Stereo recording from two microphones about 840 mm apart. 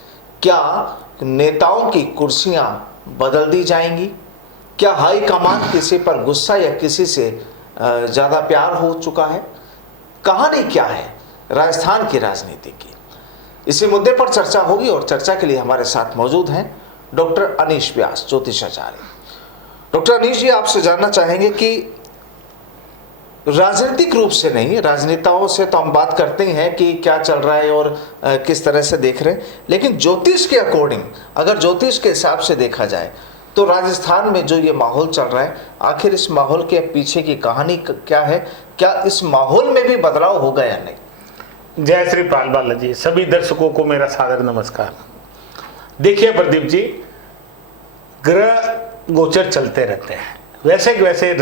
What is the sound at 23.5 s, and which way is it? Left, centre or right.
Speech, left.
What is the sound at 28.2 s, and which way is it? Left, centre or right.
A man's voice, left.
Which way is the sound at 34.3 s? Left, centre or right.
Left.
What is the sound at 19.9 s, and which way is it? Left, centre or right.
Speech, left.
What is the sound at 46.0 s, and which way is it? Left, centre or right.
A man's voice, right.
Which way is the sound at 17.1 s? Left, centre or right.
Left.